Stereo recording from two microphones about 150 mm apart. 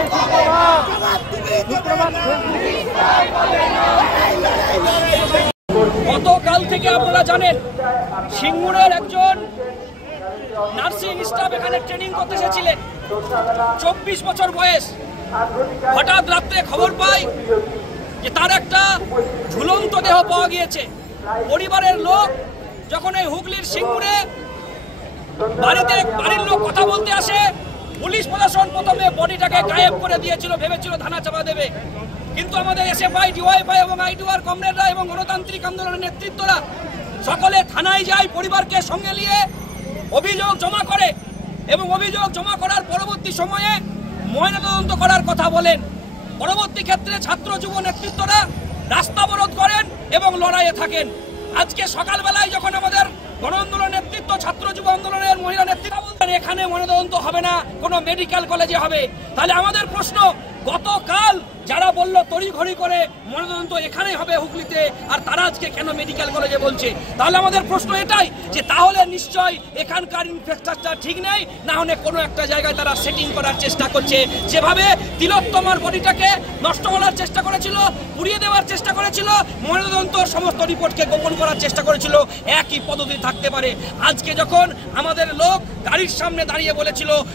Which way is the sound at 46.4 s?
5° left (ahead or behind).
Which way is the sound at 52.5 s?
5° left (ahead or behind).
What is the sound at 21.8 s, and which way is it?
Hubbub, centre (ahead or behind).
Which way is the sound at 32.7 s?
Centre (ahead or behind).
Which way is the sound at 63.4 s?
5° left (ahead or behind).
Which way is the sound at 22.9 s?
Centre (ahead or behind).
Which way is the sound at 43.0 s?
5° left (ahead or behind).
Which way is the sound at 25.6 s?
Centre (ahead or behind).